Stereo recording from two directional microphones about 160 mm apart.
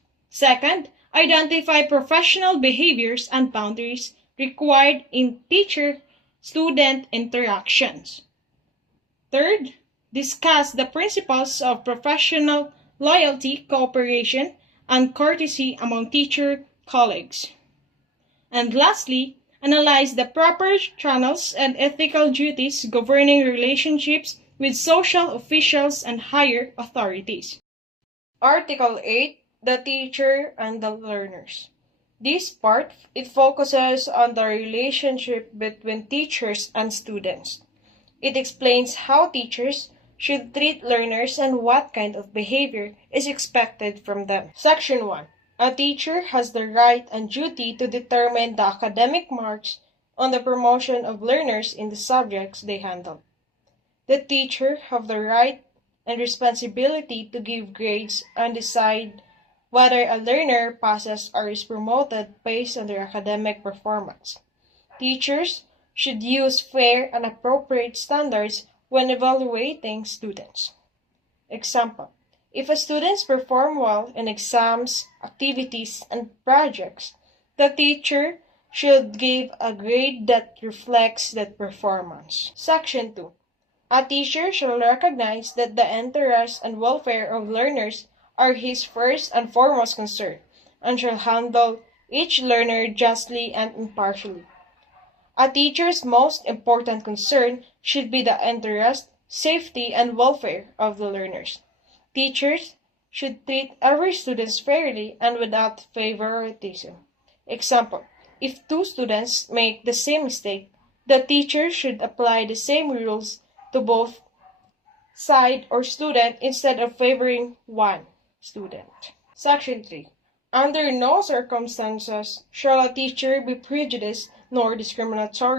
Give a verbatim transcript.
Second, identify professional behaviors and boundaries required in teacher-student interactions. Third, discuss the principles of professional loyalty, cooperation, and courtesy among teacher colleagues. And lastly, analyze the proper channels and ethical duties governing relationships with social officials and higher authorities. Article eight. The teacher and the learners. This part, it focuses on the relationship between teachers and students. It explains how teachers should treat learners and what kind of behavior is expected from them. Section one. A teacher has the right and duty to determine the academic marks on the promotion of learners in the subjects they handle. The teacher have the right and responsibility to give grades and decide whether a learner passes or is promoted based on their academic performance. Teachers should use fair and appropriate standards when evaluating students. Example, if a student performs well in exams, activities, and projects, the teacher should give a grade that reflects that performance. Section two. A teacher shall recognize that the interest and welfare of learners are his first and foremost concern, and shall handle each learner justly and impartially. A teacher's most important concern should be the interest, safety, and welfare of the learners. Teachers should treat every student fairly and without favoritism. Example, if two students make the same mistake, the teacher should apply the same rules to both side or student instead of favoring one student. Section three. Under no circumstances shall a teacher be prejudiced nor discriminatory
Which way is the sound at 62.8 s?
45° right (ahead or behind).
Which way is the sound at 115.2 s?
45° right (ahead or behind).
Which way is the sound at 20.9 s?
45° right (ahead or behind).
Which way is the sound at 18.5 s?
45° right (ahead or behind).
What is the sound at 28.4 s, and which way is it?
A woman's voice, 50° right (ahead or behind).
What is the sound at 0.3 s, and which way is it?
A woman's voice, 45° right (ahead or behind).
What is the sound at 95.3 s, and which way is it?
A woman's voice, 50° right (ahead or behind).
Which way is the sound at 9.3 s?
45° right (ahead or behind).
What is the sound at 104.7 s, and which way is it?
Speech, 45° right (ahead or behind).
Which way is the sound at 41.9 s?
50° right (ahead or behind).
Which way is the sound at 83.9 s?
50° right (ahead or behind).